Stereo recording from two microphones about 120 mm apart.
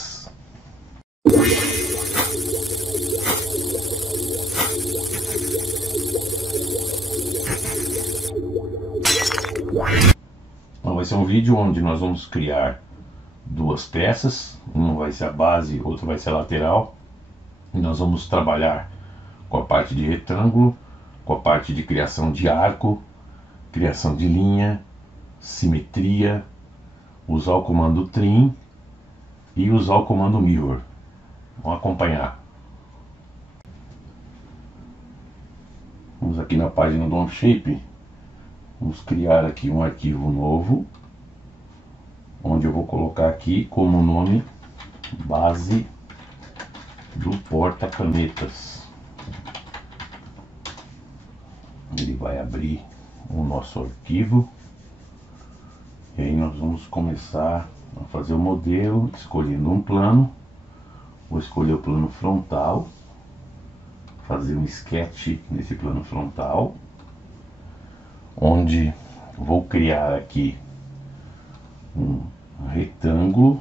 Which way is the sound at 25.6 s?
20° left (ahead or behind).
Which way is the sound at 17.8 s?
15° left (ahead or behind).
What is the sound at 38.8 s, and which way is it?
Speech, 15° left (ahead or behind).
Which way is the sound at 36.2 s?
20° left (ahead or behind).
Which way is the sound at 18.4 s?
20° left (ahead or behind).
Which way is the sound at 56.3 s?
20° left (ahead or behind).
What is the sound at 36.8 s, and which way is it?
Speech, 20° left (ahead or behind).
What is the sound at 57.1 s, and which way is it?
Speech, 15° left (ahead or behind).